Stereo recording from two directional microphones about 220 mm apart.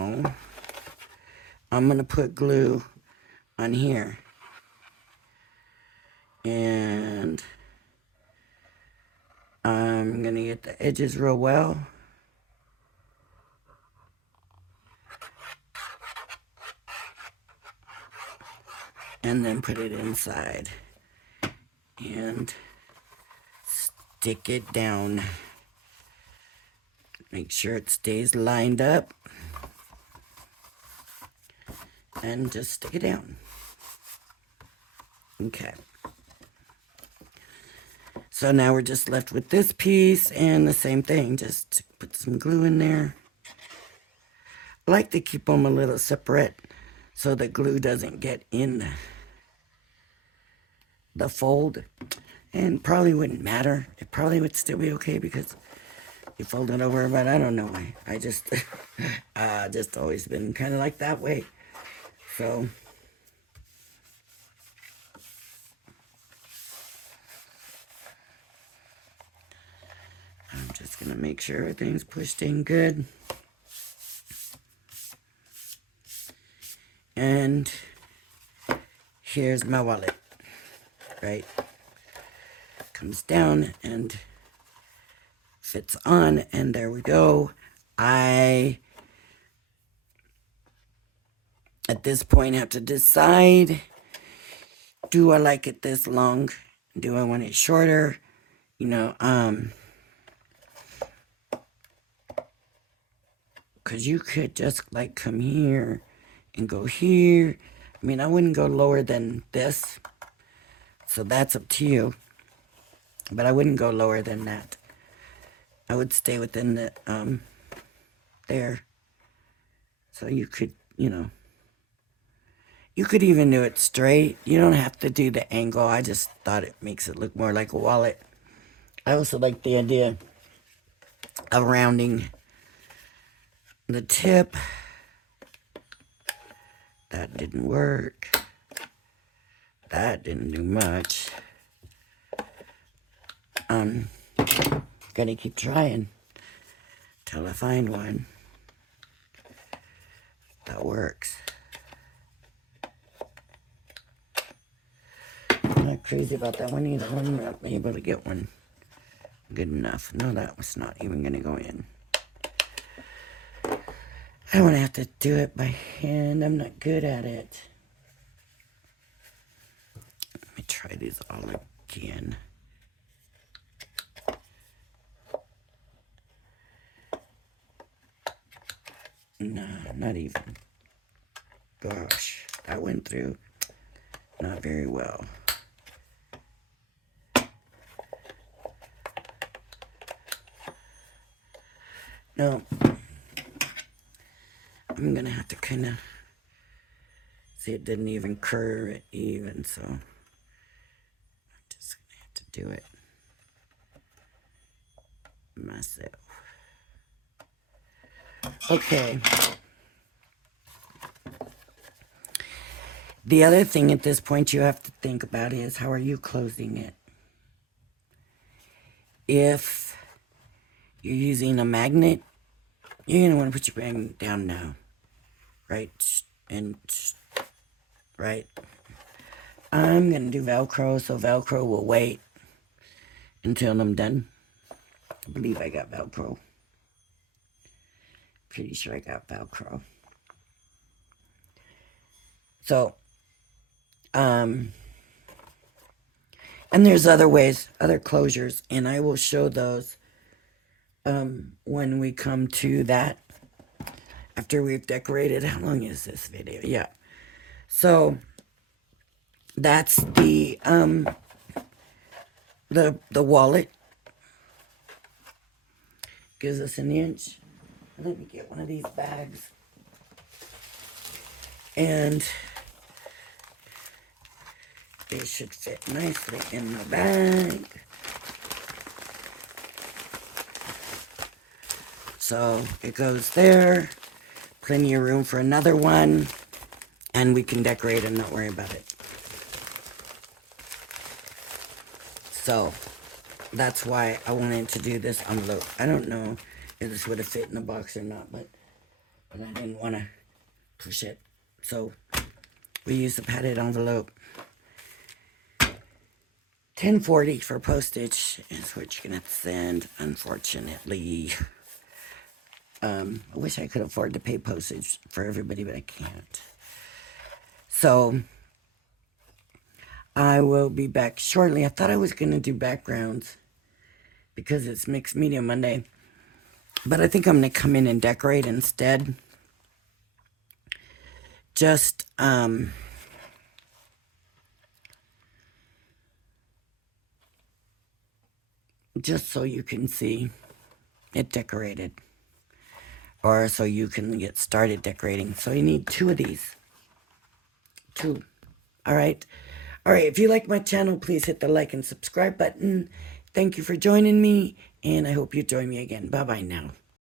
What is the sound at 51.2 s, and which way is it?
Speech, 50° right (ahead or behind).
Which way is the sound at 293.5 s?
45° right (ahead or behind).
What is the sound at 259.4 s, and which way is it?
Speech, 45° right (ahead or behind).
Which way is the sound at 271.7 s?
45° right (ahead or behind).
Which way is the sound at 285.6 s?
50° right (ahead or behind).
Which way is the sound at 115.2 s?
50° right (ahead or behind).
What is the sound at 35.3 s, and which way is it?
Speech, 50° right (ahead or behind).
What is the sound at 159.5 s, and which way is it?
Speech, 50° right (ahead or behind).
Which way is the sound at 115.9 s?
50° right (ahead or behind).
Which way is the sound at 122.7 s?
50° right (ahead or behind).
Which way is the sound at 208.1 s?
45° right (ahead or behind).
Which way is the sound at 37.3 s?
50° right (ahead or behind).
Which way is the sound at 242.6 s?
40° right (ahead or behind).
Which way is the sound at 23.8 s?
50° right (ahead or behind).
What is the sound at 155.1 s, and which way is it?
Music, 50° right (ahead or behind).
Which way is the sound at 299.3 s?
35° right (ahead or behind).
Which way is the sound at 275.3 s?
45° right (ahead or behind).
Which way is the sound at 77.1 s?
45° right (ahead or behind).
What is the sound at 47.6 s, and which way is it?
Speech, 50° right (ahead or behind).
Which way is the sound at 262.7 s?
50° right (ahead or behind).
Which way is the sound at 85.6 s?
50° right (ahead or behind).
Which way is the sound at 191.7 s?
45° right (ahead or behind).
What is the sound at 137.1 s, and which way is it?
Speech, 50° right (ahead or behind).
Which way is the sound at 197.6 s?
50° right (ahead or behind).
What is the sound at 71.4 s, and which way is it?
Speech, 50° right (ahead or behind).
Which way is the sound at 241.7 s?
40° right (ahead or behind).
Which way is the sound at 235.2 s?
45° right (ahead or behind).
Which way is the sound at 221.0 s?
45° right (ahead or behind).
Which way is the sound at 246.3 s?
45° right (ahead or behind).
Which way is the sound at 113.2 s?
45° right (ahead or behind).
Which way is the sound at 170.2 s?
50° right (ahead or behind).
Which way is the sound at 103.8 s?
45° right (ahead or behind).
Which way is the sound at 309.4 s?
45° right (ahead or behind).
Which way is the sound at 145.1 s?
30° right (ahead or behind).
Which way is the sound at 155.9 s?
25° right (ahead or behind).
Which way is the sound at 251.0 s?
45° right (ahead or behind).